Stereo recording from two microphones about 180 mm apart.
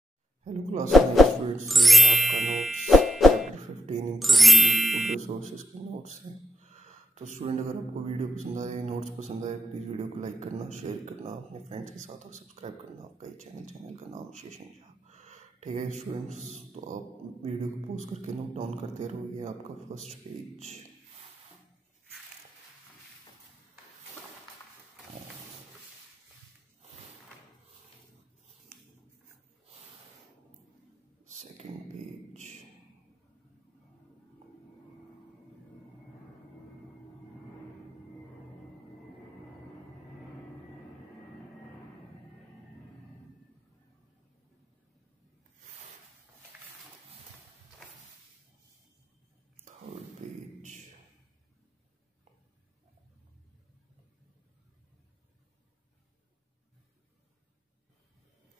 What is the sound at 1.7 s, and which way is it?
Ding, centre (ahead or behind).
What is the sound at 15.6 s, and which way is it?
Speech, 40° right (ahead or behind).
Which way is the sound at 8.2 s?
40° right (ahead or behind).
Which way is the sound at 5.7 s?
35° right (ahead or behind).